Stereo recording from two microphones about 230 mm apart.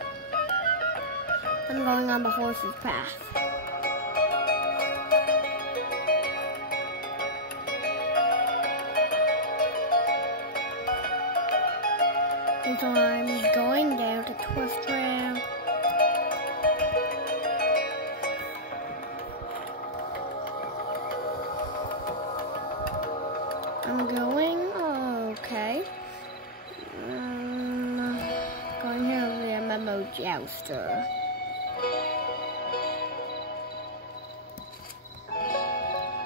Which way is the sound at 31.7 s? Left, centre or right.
Left.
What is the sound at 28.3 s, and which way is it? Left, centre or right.
Music, left.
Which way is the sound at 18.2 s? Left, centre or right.
Left.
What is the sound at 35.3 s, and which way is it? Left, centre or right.
Music, left.